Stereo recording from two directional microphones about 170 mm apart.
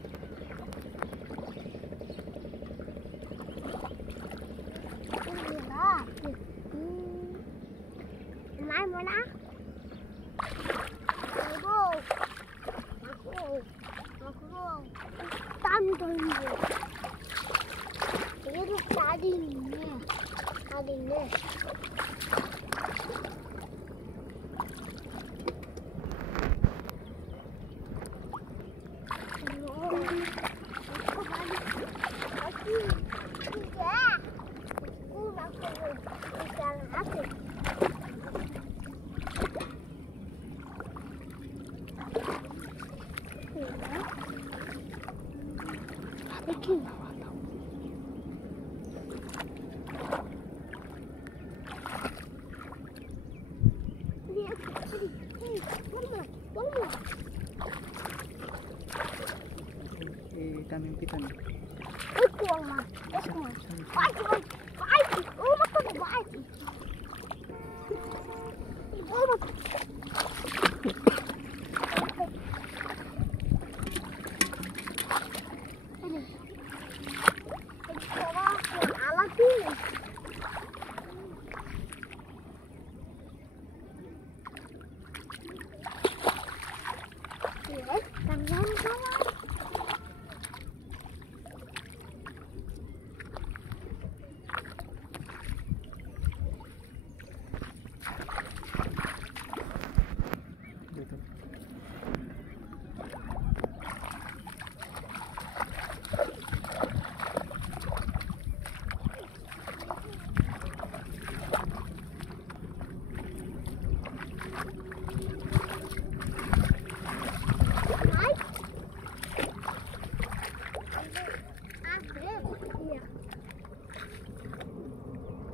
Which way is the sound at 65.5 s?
15° left (ahead or behind).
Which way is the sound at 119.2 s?
40° left (ahead or behind).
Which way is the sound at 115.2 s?
15° left (ahead or behind).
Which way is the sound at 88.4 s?
25° left (ahead or behind).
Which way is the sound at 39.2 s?
Centre (ahead or behind).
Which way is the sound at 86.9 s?
15° left (ahead or behind).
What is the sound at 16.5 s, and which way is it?
Boat, 5° right (ahead or behind).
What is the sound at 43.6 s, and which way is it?
Boat, 20° right (ahead or behind).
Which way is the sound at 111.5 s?
30° left (ahead or behind).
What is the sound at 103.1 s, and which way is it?
Boat, 15° left (ahead or behind).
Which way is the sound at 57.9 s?
10° left (ahead or behind).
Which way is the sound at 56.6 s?
30° left (ahead or behind).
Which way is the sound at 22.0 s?
15° right (ahead or behind).